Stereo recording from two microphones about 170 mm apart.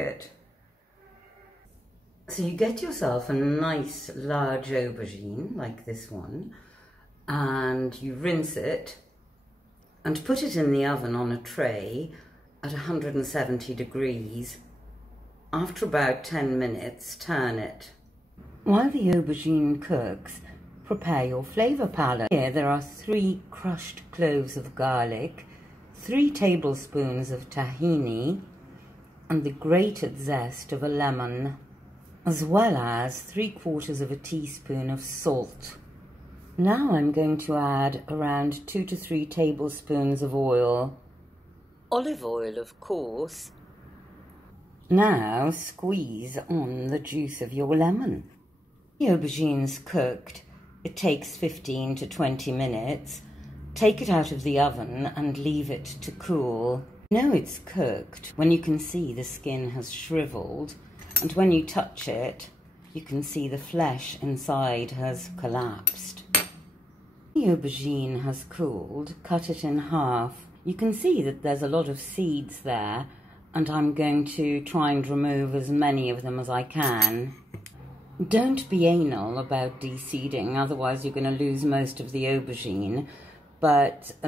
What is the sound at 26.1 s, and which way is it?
Speech, 15° right (ahead or behind).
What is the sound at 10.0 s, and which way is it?
Speech, centre (ahead or behind).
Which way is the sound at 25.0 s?
5° right (ahead or behind).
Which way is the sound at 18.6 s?
10° right (ahead or behind).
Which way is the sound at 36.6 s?
10° right (ahead or behind).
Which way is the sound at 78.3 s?
10° right (ahead or behind).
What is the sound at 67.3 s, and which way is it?
A woman's voice, 5° right (ahead or behind).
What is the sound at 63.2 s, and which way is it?
Speech, centre (ahead or behind).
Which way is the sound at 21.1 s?
10° right (ahead or behind).